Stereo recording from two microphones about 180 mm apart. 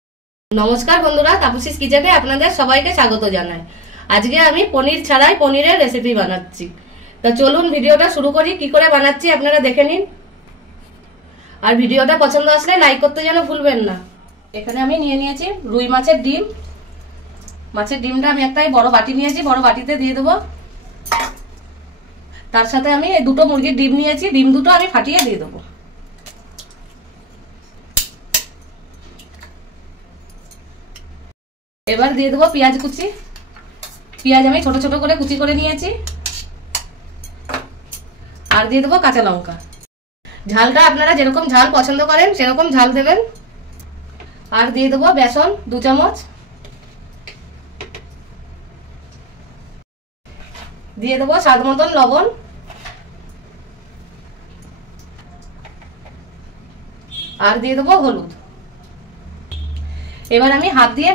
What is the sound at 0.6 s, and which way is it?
A woman's voice, 40° right (ahead or behind).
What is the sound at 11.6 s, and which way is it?
A woman's voice, 40° right (ahead or behind).